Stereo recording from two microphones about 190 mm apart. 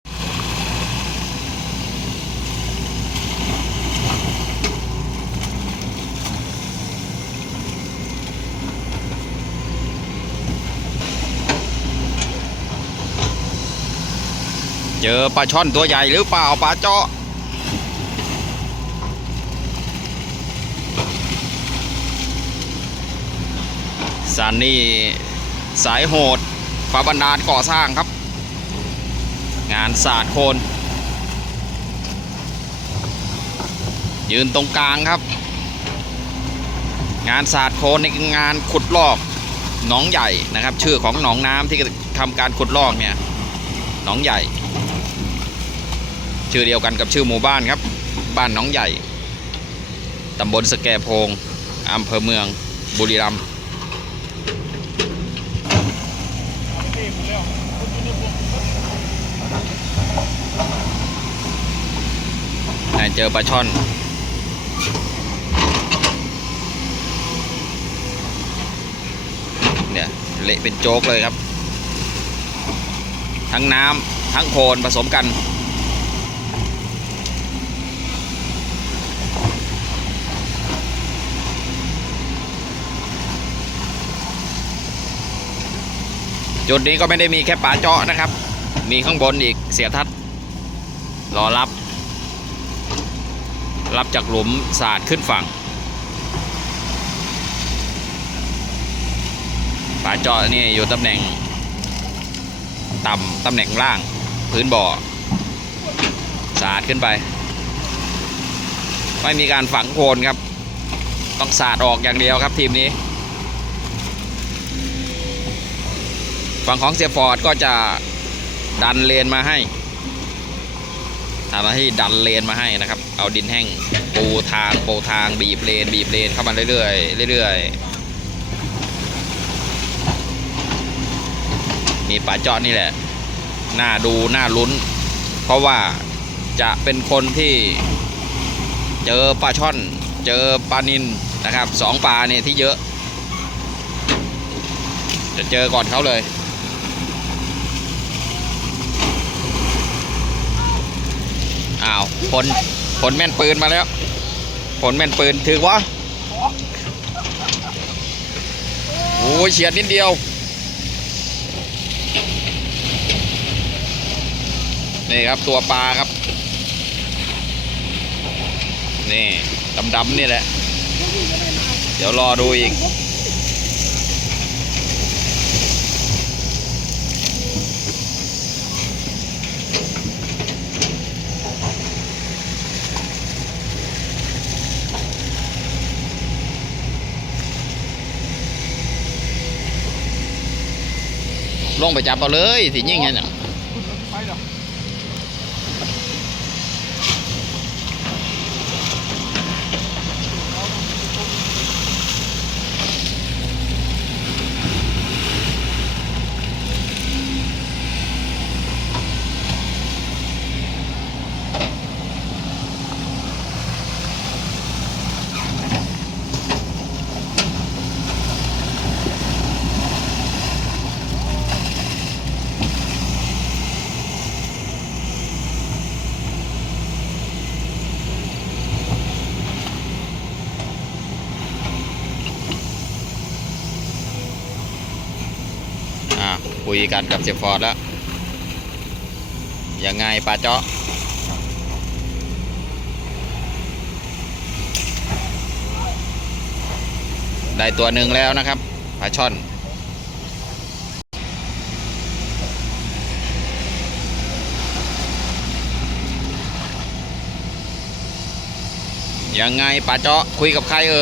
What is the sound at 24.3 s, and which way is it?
Speech, 5° right (ahead or behind).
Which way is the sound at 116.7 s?
10° right (ahead or behind).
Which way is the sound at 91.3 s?
5° right (ahead or behind).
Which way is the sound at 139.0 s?
10° right (ahead or behind).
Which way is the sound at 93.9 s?
5° right (ahead or behind).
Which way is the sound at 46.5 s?
5° right (ahead or behind).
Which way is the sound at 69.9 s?
10° right (ahead or behind).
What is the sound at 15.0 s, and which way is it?
Speech, 5° right (ahead or behind).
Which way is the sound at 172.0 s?
5° right (ahead or behind).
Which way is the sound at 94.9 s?
5° right (ahead or behind).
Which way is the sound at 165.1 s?
5° right (ahead or behind).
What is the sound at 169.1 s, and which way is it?
Speech, 5° right (ahead or behind).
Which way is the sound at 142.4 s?
10° right (ahead or behind).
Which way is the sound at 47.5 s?
10° right (ahead or behind).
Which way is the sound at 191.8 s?
10° left (ahead or behind).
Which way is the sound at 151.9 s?
Centre (ahead or behind).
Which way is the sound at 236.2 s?
5° right (ahead or behind).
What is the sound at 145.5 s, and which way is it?
Speech, 5° right (ahead or behind).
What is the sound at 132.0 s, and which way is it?
Speech, 5° right (ahead or behind).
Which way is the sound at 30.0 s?
10° right (ahead or behind).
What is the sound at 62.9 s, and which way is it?
Speech, 5° right (ahead or behind).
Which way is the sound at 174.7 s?
55° right (ahead or behind).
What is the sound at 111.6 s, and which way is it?
Speech, 10° right (ahead or behind).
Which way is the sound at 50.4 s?
10° right (ahead or behind).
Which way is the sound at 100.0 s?
10° right (ahead or behind).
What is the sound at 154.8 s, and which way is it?
Speech, 5° right (ahead or behind).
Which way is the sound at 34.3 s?
5° right (ahead or behind).